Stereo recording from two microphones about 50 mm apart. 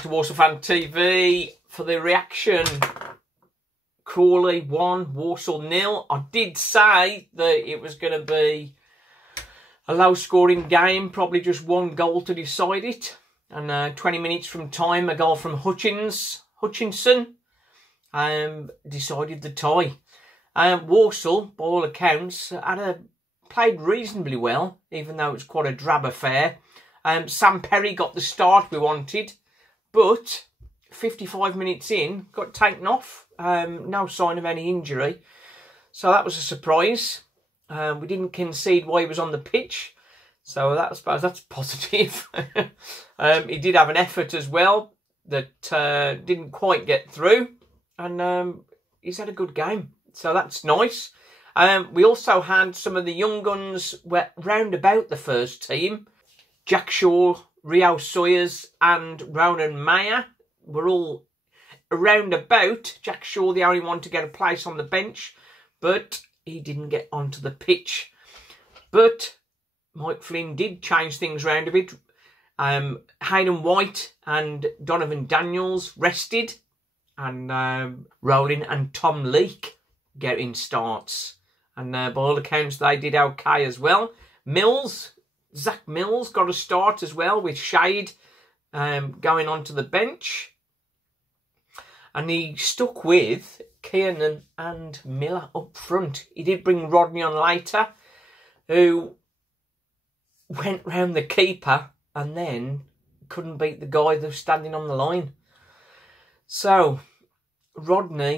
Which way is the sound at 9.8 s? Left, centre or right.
Right.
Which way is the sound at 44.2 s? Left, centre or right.
Right.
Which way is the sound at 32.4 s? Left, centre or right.
Right.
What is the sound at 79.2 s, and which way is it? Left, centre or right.
Speech, right.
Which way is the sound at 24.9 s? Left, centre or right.
Right.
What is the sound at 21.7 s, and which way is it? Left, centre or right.
Speech, right.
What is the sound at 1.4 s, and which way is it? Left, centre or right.
Speech, centre.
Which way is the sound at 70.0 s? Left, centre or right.
Right.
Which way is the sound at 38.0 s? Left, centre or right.
Centre.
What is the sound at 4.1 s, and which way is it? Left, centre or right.
Speech, right.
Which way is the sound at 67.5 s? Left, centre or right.
Right.